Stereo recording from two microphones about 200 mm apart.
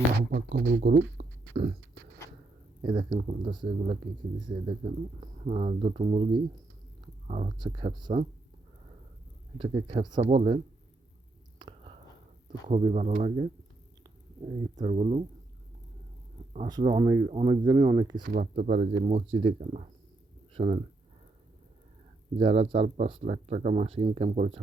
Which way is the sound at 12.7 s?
30° right (ahead or behind).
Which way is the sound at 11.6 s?
25° right (ahead or behind).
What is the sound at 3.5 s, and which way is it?
Speech, 25° right (ahead or behind).